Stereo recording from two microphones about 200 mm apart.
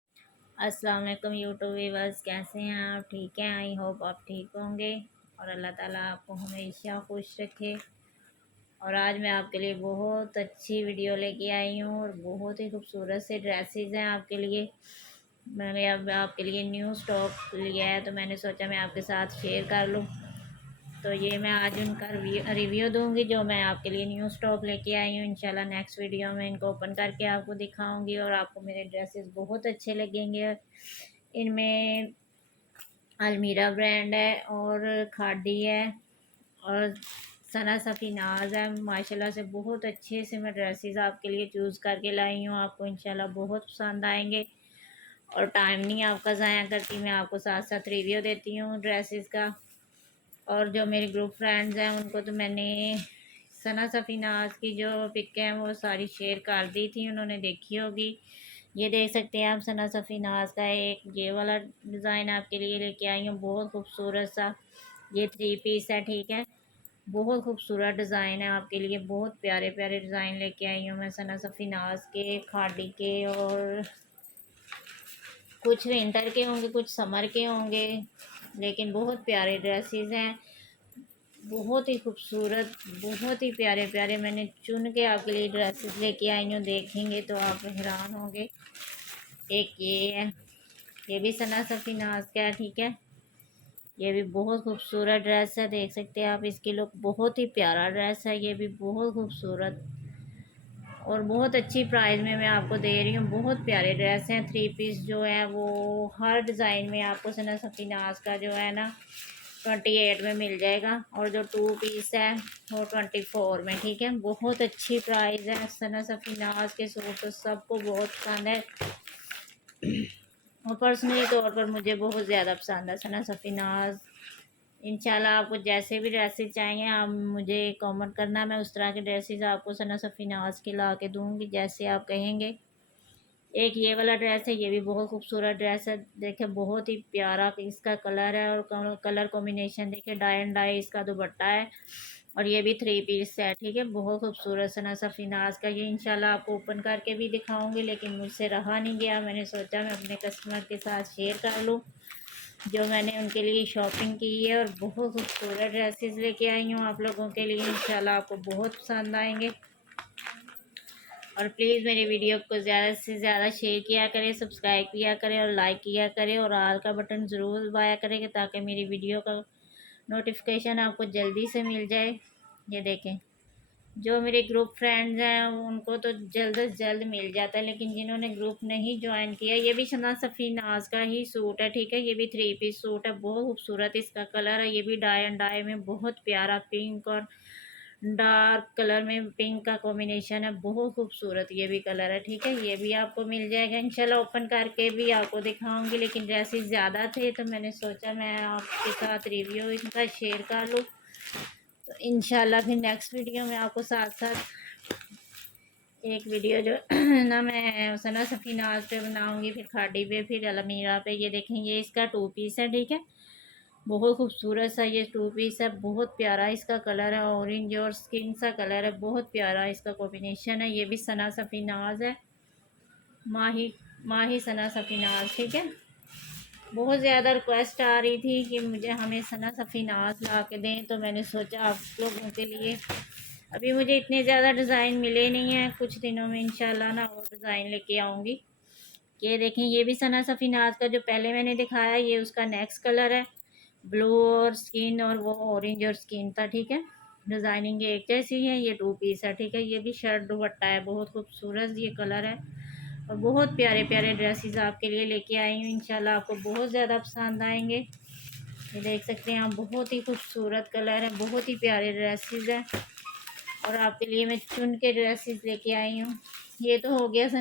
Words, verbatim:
अस्सलाम वालेकुम YouTube viewers, कैसे हैं आप? ठीक हैं, आई होप आप ठीक होंगे और अल्लाह ताला आपको हमेशा खुश रखे। और आज मैं आपके लिए बहुत अच्छी वीडियो लेके आई हूँ और बहुत ही खूबसूरत से ड्रेसेस हैं आपके लिए। मैंने अब आपके लिए न्यू स्टॉक लिया है तो मैंने सोचा मैं आपके साथ शेयर कर लूँ। तो ये मैं आज उनका रिव्यू दूंगी जो मैं आपके लिए न्यू स्टॉक लेके आई हूँ। इंशाल्लाह नेक्स्ट वीडियो में इनको ओपन करके आपको दिखाऊंगी और आपको मेरे ड्रेसेस बहुत अच्छे लगेंगे। इनमें अलमीरा ब्रांड है और खादी है और सना सफ़ीनाज है। माशाल्लाह से बहुत अच्छे से मैं ड्रेसेस आपके लिए चूज़ करके लाई हूँ, आपको इंशाल्लाह बहुत पसंद आएंगे। और टाइम नहीं आपका ज़ाया करती, मैं आपको साथ साथ रिव्यू देती हूँ ड्रेसेस का। और जो मेरे ग्रुप फ्रेंड्स हैं उनको तो मैंने सना सफ़ीनाज की जो पिक है वो सारी शेयर कर दी थी, उन्होंने देखी होगी। ये देख सकते हैं आप, सना सफ़ीनाज का एक ये वाला डिज़ाइन आपके लिए लेके आई हूँ, बहुत खूबसूरत सा। ये थ्री पीस है, ठीक है, बहुत खूबसूरत डिज़ाइन है आपके लिए। बहुत प्यारे प्यारे डिज़ाइन लेके आई हूँ मैं सना सफ़ीनाज के, खादी के, और कुछ विंटर के होंगे, कुछ समर के होंगे, लेकिन बहुत प्यारे ड्रेसेस हैं, बहुत ही खूबसूरत, बहुत ही प्यारे प्यारे। मैंने चुन के आपके लिए ड्रेसेस लेके आई हूँ, देखेंगे तो आप हैरान होंगे। एक ये है, ये भी सना सफ़ीनाज का है, ठीक है, ये भी बहुत खूबसूरत ड्रेस है, देख सकते हैं आप इसकी लुक, बहुत ही प्यारा ड्रेस है, ये भी बहुत खूबसूरत और बहुत अच्छी प्राइस में मैं आपको दे रही हूँ। बहुत प्यारे ड्रेस हैं। थ्री पीस जो है वो हर डिज़ाइन में आपको सना सफ़ीनाज का जो है ना ट्वेंटी एट में मिल जाएगा और जो टू पीस है वो ट्वेंटी फोर में, ठीक है। बहुत अच्छी प्राइस है। सना सफ़ीनाज के सूट तो सबको बहुत पसंद है और पर्सनली तौर पर मुझे बहुत ज़्यादा पसंद है सना सफ़ीनाज। इंशाल्लाह आपको जैसे भी ड्रेसेस चाहिए आप मुझे कमेंट करना, मैं उस तरह के ड्रेसेस आपको सना सफ़ीनाज के ला के दूँगी जैसे आप कहेंगे। एक ये वाला ड्रेस है, ये भी बहुत खूबसूरत ड्रेस है, देखे बहुत ही प्यारा इसका कलर है और कलर कॉम्बिनेशन देखे, डाई एंड डाई इसका दुपट्टा है और ये भी थ्री पीस है, ठीक है, बहुत खूबसूरत सना सफ़ीनाज का। ये इंशाल्लाह आपको ओपन करके भी दिखाऊँगी, लेकिन मुझसे रहा नहीं गया, मैंने सोचा मैं अपने कस्टमर के साथ शेयर कर लूँ जो मैंने उनके लिए शॉपिंग की है। और बहुत खूबसूरत ड्रेसेस लेके आई हूँ आप लोगों के लिए, इंशाल्लाह आपको बहुत पसंद आएंगे। और प्लीज़ मेरी वीडियो को ज़्यादा से ज़्यादा शेयर किया करें, सब्सक्राइब किया करें और लाइक किया करें और आल का बटन ज़रूर दबाया करें ताकि मेरी वीडियो का नोटिफिकेशन आपको जल्दी से मिल जाए। ये देखें, जो मेरे ग्रुप फ्रेंड्स हैं उनको तो जल्द से जल्द मिल जाता है, लेकिन जिन्होंने ग्रुप नहीं ज्वाइन किया, ये भी सना सफ़ीनाज का ही सूट है, ठीक है, ये भी थ्री पीस सूट है, बहुत खूबसूरत इसका कलर है। ये भी डाई एंड डाई में बहुत प्यारा पिंक और डार्क कलर में पिंक का कॉम्बिनेशन है, बहुत खूबसूरत ये भी कलर है, ठीक है, ये भी आपको मिल जाएगा। इंशाल्लाह ओपन करके भी आपको दिखाऊंगी, लेकिन ड्रेसेस ज़्यादा थे तो मैंने सोचा मैं आपके साथ रिव्यू इनका शेयर कर लूँ। तो इंशाल्लाह फिर नेक्स्ट वीडियो में आपको साथ साथ एक वीडियो जो ना मैं सना सफ़ीनाज पे बनाऊंगी, फिर खादी पे, फिर अलमीरा पे। ये देखें, ये इसका टू पीस है, ठीक है, बहुत खूबसूरत सा ये टू पीस है, बहुत प्यारा इसका कलर है, ऑरेंज और स्किन सा कलर है, बहुत प्यारा इसका कॉम्बिनेशन है। ये भी सना सफ़ीनाज है, माही माही सना सफ़ीनाज, ठीक है। बहुत ज़्यादा रिक्वेस्ट आ रही थी कि मुझे हमें सना सफ़ीनाज ला के दें, तो मैंने सोचा आप लोगों के लिए, अभी मुझे इतने ज़्यादा डिज़ाइन मिले नहीं हैं, कुछ दिनों में इंशाल्लाह ना और डिज़ाइन लेके आऊँगी। ये देखें, ये भी सना सफ़ीनाज का जो पहले मैंने दिखाया ये उसका नेक्स्ट कलर है, ब्लू और स्किन और वो ऑरेंज और स्किन था, ठीक है, डिज़ाइनिंग एक जैसी है। ये टू पीस है, ठीक है, ये भी शर्ट दुपट्टा है, बहुत खूबसूरत ये कलर है और बहुत प्यारे प्यारे ड्रेसेस आपके लिए लेके आई हूँ, इंशाल्लाह आपको बहुत ज़्यादा पसंद आएंगे। ये देख सकते हैं आप, बहुत ही खूबसूरत कलर है, बहुत ही प्यारे ड्रेसेस हैं और आपके लिए मैं चुन के ड्रेसेस लेके आई हूँ। ये तो हो गया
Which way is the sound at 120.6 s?
40° left (ahead or behind).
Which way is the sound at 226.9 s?
45° left (ahead or behind).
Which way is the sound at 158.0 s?
45° left (ahead or behind).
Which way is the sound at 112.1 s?
45° left (ahead or behind).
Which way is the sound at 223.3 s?
45° left (ahead or behind).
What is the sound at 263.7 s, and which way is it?
Speech, 40° left (ahead or behind).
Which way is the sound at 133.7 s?
40° left (ahead or behind).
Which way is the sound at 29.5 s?
50° left (ahead or behind).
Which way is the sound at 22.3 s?
45° left (ahead or behind).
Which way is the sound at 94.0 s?
45° left (ahead or behind).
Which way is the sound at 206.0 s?
45° left (ahead or behind).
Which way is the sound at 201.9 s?
40° left (ahead or behind).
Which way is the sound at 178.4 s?
45° left (ahead or behind).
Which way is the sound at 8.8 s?
45° left (ahead or behind).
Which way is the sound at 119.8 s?
40° left (ahead or behind).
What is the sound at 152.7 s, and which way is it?
A woman's voice, 35° left (ahead or behind).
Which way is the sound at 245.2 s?
45° left (ahead or behind).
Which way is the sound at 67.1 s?
45° left (ahead or behind).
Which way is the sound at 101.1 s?
45° left (ahead or behind).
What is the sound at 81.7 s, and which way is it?
Speech, 35° left (ahead or behind).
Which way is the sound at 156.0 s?
45° left (ahead or behind).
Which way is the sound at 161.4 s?
45° left (ahead or behind).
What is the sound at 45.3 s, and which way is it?
A woman's voice, 40° left (ahead or behind).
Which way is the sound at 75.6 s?
40° left (ahead or behind).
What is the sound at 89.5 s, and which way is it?
Speech, 45° left (ahead or behind).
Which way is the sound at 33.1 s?
50° left (ahead or behind).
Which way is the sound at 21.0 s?
45° left (ahead or behind).